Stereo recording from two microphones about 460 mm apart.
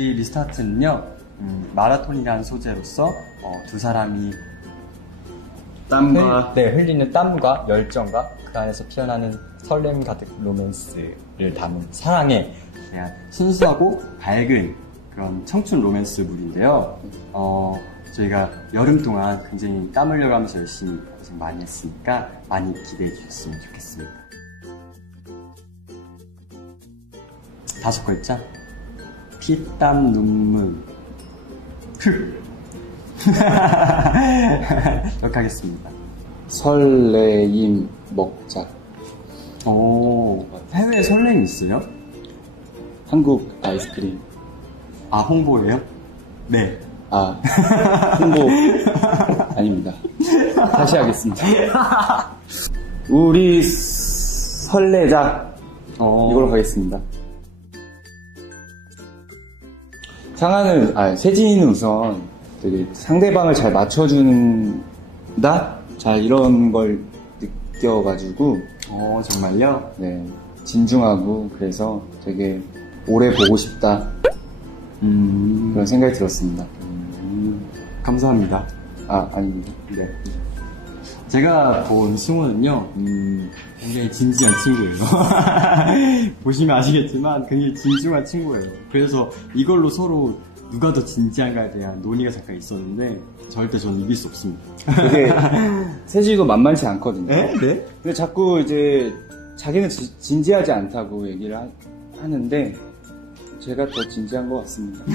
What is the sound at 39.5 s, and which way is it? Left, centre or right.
Mantra, left.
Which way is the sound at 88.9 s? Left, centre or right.
Left.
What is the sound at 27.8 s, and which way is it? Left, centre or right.
Speech, left.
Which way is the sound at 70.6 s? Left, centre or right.
Centre.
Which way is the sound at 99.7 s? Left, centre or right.
Centre.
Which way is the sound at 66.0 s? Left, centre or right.
Centre.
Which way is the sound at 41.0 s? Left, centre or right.
Left.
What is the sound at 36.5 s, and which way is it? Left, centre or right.
Speech, centre.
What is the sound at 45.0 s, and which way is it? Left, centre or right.
A man's voice, left.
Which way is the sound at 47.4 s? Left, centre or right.
Left.